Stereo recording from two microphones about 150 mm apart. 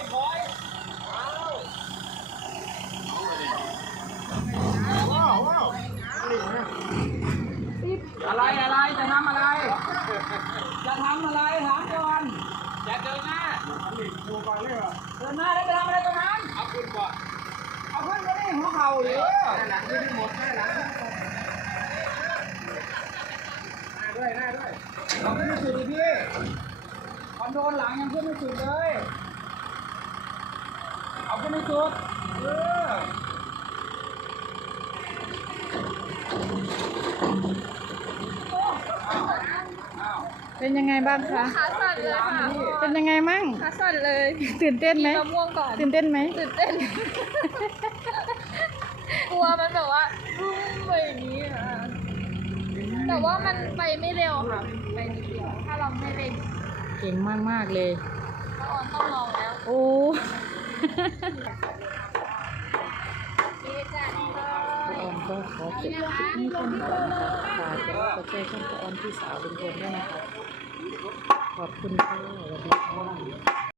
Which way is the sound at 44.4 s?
Centre (ahead or behind).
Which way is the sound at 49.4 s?
20° right (ahead or behind).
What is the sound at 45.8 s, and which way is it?
Speech, centre (ahead or behind).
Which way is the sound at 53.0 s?
20° right (ahead or behind).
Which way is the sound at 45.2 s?
25° right (ahead or behind).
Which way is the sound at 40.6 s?
10° right (ahead or behind).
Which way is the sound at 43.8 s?
25° right (ahead or behind).